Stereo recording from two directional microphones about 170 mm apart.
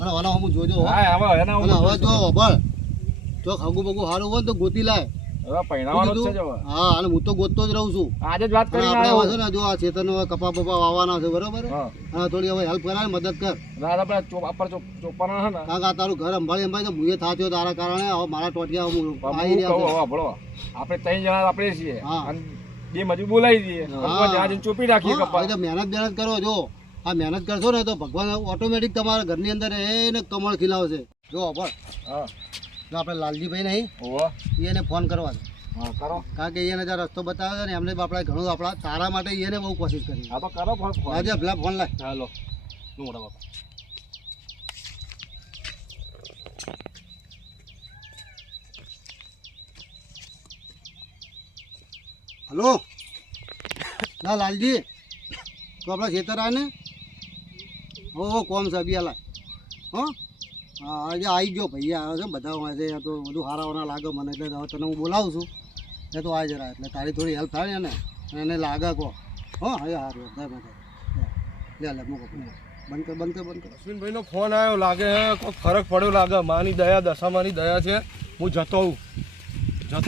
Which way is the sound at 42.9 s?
Centre (ahead or behind).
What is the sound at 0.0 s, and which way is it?
Speech, 10° right (ahead or behind).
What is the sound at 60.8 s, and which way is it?
Speech, 10° right (ahead or behind).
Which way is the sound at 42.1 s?
10° left (ahead or behind).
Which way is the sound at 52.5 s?
5° left (ahead or behind).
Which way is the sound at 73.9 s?
20° right (ahead or behind).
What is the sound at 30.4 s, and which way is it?
A man's voice, 30° right (ahead or behind).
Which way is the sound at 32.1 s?
10° right (ahead or behind).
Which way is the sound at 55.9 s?
10° right (ahead or behind).